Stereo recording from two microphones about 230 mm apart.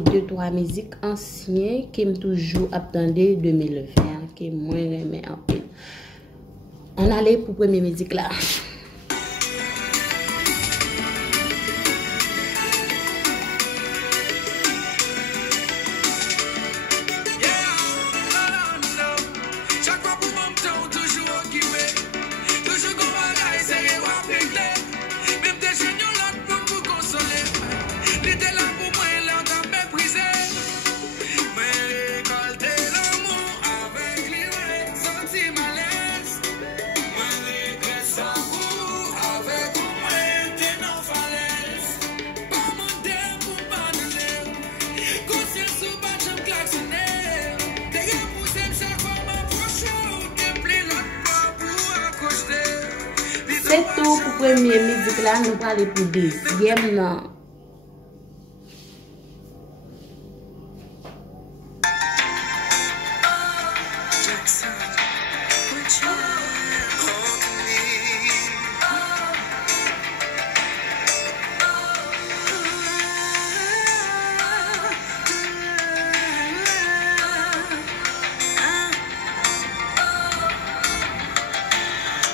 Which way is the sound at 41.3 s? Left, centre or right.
Left.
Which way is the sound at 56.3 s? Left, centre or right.
Left.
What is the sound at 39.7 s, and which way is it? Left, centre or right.
Music, left.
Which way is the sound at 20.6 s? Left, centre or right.
Left.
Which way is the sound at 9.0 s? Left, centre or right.
Left.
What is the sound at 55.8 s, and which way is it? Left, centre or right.
Music, left.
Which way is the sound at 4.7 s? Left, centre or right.
Centre.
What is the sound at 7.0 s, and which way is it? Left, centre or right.
A woman's voice, centre.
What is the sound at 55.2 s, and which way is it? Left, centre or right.
Speech, centre.